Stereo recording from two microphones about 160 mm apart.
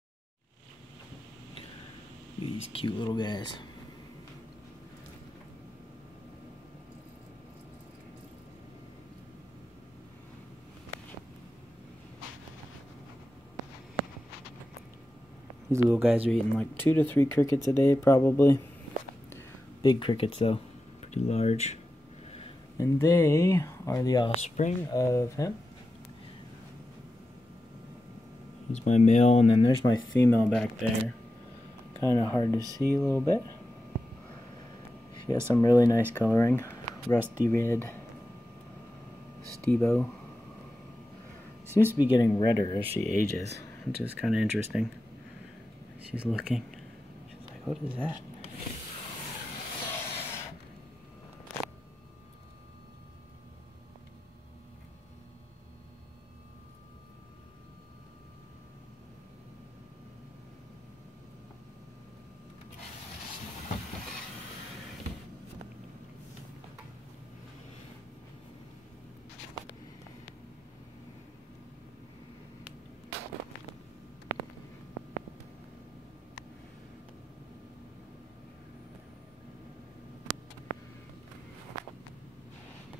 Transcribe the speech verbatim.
These cute little guys. These little guys are eating like two to three crickets a day, probably. Big crickets though, pretty large. And they are the offspring of him. He's my male, and then there's my female back there. Kind of hard to see a little bit. She has some really nice coloring. Rusty red. Stebo. Seems to be getting redder as she ages, which is kind of interesting. She's looking. She's like, what is that?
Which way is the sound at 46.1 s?
5° right (ahead or behind).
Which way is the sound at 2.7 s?
30° left (ahead or behind).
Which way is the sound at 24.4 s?
50° left (ahead or behind).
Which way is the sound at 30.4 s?
Centre (ahead or behind).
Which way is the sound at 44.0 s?
5° right (ahead or behind).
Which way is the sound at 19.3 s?
25° left (ahead or behind).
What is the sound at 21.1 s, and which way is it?
Speech, 45° left (ahead or behind).